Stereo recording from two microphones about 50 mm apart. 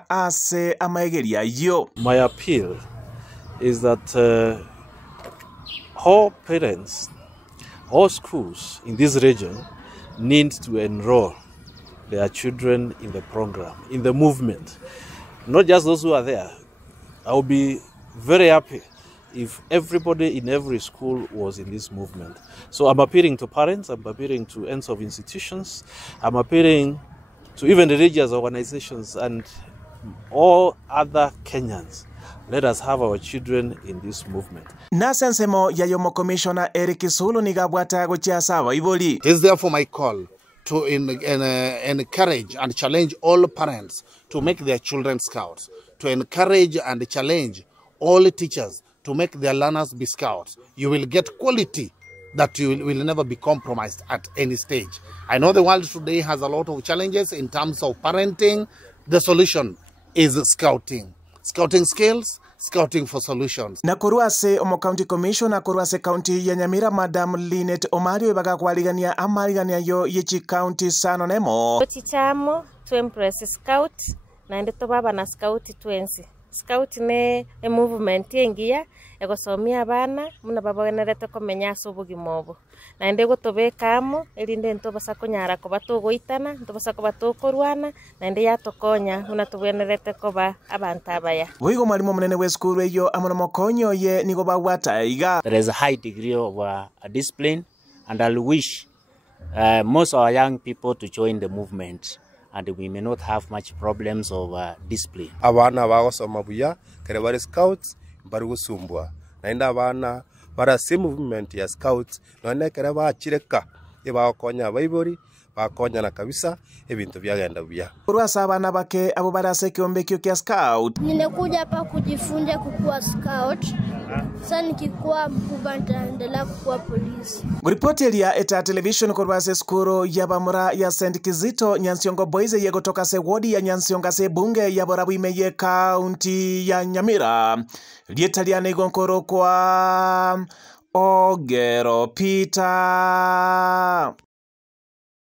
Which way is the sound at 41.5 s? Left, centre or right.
Centre.